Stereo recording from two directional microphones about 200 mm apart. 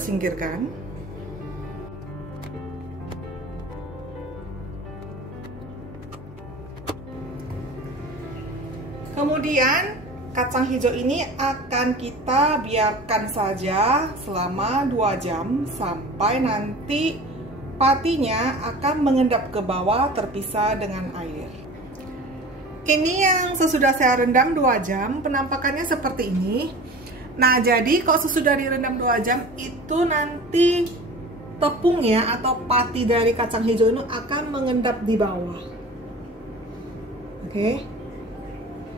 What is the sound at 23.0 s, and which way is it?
A woman's voice, 40° right (ahead or behind).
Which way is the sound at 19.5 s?
30° right (ahead or behind).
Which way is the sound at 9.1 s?
40° right (ahead or behind).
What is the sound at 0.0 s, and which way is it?
A woman's voice, 45° right (ahead or behind).